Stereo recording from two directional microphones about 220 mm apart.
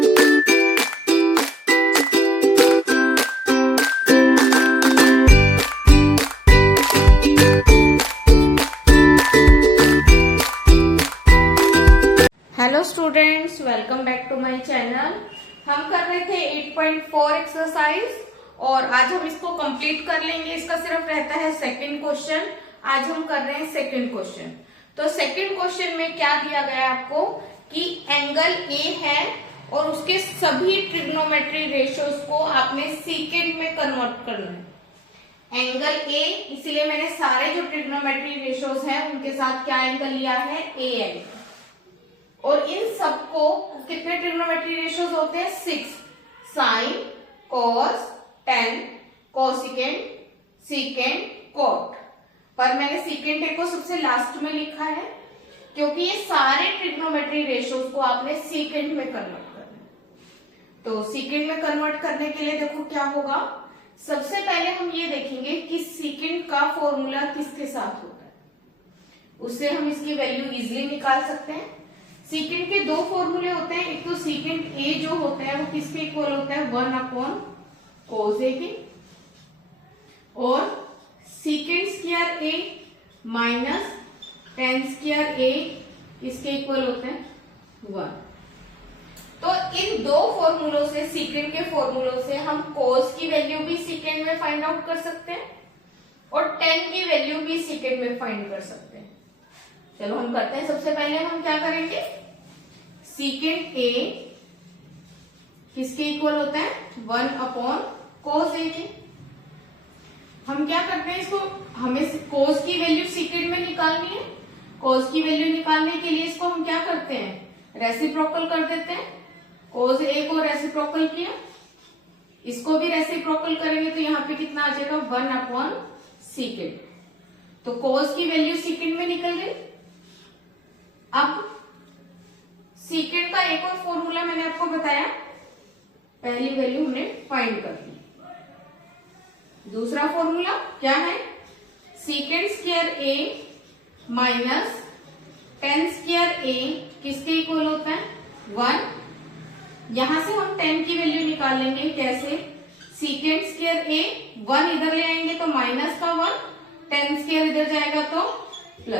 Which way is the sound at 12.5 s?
15° left (ahead or behind).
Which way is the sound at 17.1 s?
5° left (ahead or behind).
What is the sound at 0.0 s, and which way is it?
Music, centre (ahead or behind).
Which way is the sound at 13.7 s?
50° left (ahead or behind).